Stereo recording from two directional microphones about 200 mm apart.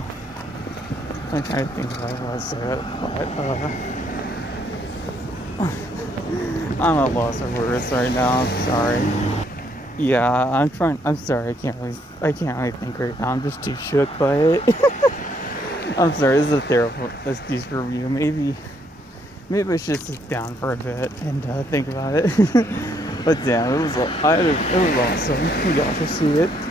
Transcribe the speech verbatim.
I'm trying to think if I was there, but uh, I'm at loss of words right now. I'm sorry. Yeah, I'm trying. I'm sorry. I can't really. I can't really think right now. I'm just too shook by it. I'm sorry. This is a terrible excuse for review. Maybe, maybe I should sit down for a bit and uh, think about it. But damn, it was. I, it was awesome. You got to see it.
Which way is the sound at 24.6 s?
35° left (ahead or behind).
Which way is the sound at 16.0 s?
15° left (ahead or behind).